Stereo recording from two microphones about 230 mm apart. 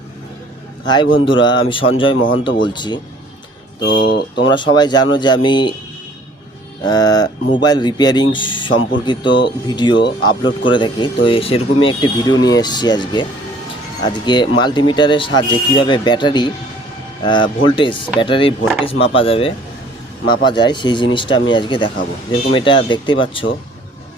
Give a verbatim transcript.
High বন্ধুরা, আমি সঞ্জয় মহন্ত বলছি। তো তোমরা সবাই জানো যে আমি মোবাইল রিপেয়ারিং সম্পর্কিত ভিডিও আপলোড করে থাকি। তো সেরকমই একটি ভিডিও নিয়ে এসেছি আজকে আজকে মাল্টিমিটারের সাহায্যে কীভাবে ব্যাটারি ভোল্টেজ ব্যাটারির ভোল্টেজ মাপা যাবে মাপা যায় সেই জিনিসটা আমি আজকে দেখাবো। যেরকম এটা দেখতে পাচ্ছ,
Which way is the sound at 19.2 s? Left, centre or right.
Left.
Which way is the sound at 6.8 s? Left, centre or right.
Centre.